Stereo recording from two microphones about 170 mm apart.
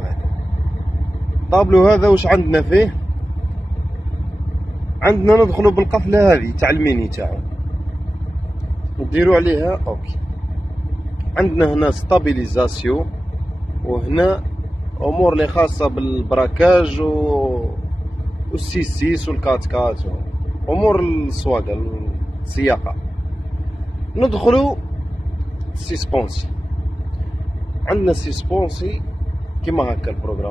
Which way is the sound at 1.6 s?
Centre (ahead or behind).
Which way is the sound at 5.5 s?
20° right (ahead or behind).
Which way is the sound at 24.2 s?
Centre (ahead or behind).